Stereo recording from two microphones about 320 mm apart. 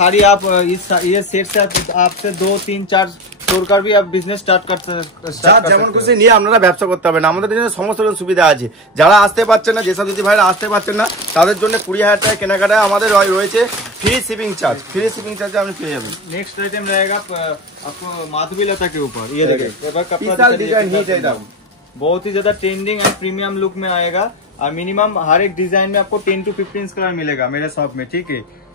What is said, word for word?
साड़ी आप इस ये सेट से आपसे दो तीन चार সরকার भी आप बिजनेस स्टार्ट करते हैं যেমন খুশি নিয়ে আপনারা ব্যবসা করতে হবে না। আমাদের জন্য সমস্ত সুবিধা আছে। যারা আসতে পারছেন না, যেসব দিদি ভাইরা আসতে পারছেন না, তাদের জন্য কুড়ি হাজার টাকা কেনাকাটায় আমাদের রয়েছে free shipping charge. Free shipping charge आपने पेয়ে যাবেন। नेक्स्ट आइटम रहेगा आपको माधवी लता के ऊपर, ये देखिए कपड़ा डिजाइन ही चाहिए, बहुत ही ज्यादा ट्रेंडिंग एंड प्रीमियम लुक में आएगा और मिनिमम हर एक डिजाइन में आपको टेन टू फिफ्टीन कलर मिलेगा मेरे शॉप में, ठीक है।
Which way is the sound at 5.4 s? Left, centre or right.
Right.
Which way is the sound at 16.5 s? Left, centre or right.
Left.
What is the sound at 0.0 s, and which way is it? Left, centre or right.
Speech, left.